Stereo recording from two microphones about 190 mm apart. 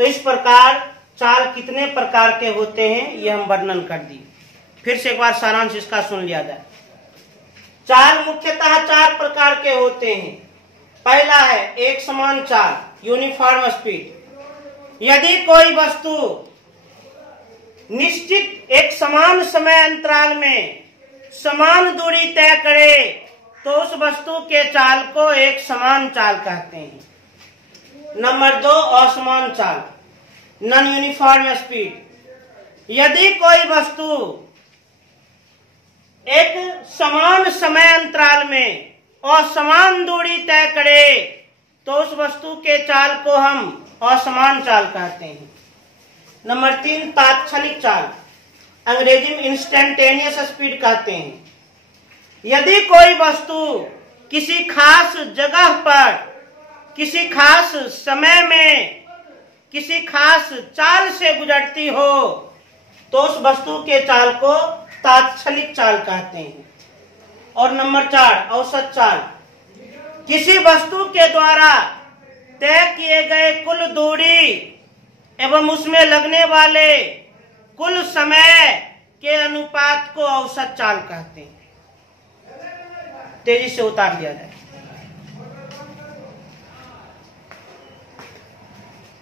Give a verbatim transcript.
तो इस प्रकार चाल कितने प्रकार के होते हैं ये हम वर्णन कर दिए। फिर से एक बार सारांश इसका सुन लिया जाए। चाल मुख्यतः चार प्रकार के होते हैं। पहला है एक समान चाल, यूनिफॉर्म स्पीड। यदि कोई वस्तु निश्चित एक समान समय अंतराल में समान दूरी तय करे तो उस वस्तु के चाल को एक समान चाल कहते हैं। नंबर दो असमान चाल, नॉन यूनिफॉर्म स्पीड। यदि कोई वस्तु एक समान समय अंतराल में और समान दूरी तय करे तो उस वस्तु के चाल को हम असमान चाल कहते हैं। नंबर तीन तात्क्षणिक चाल, अंग्रेजी में इंस्टेंटेनियस स्पीड कहते हैं। यदि कोई वस्तु किसी खास जगह पर किसी खास समय में किसी खास चाल से गुजरती हो तो उस वस्तु के चाल को तात्क्षणिक चाल कहते हैं। और नंबर चार औसत चाल, किसी वस्तु के द्वारा तय किए गए कुल दूरी एवं उसमें लगने वाले कुल समय के अनुपात को औसत चाल कहते हैं। तेजी से उतार दिया जाए।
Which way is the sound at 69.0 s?
20° right (ahead or behind).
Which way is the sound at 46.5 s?
15° right (ahead or behind).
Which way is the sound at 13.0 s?
25° right (ahead or behind).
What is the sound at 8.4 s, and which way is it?
Speech, 15° right (ahead or behind).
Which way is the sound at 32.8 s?
25° right (ahead or behind).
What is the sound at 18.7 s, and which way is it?
Speech, 15° right (ahead or behind).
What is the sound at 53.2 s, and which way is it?
A woman's voice, 5° right (ahead or behind).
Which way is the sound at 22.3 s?
10° right (ahead or behind).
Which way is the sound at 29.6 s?
25° right (ahead or behind).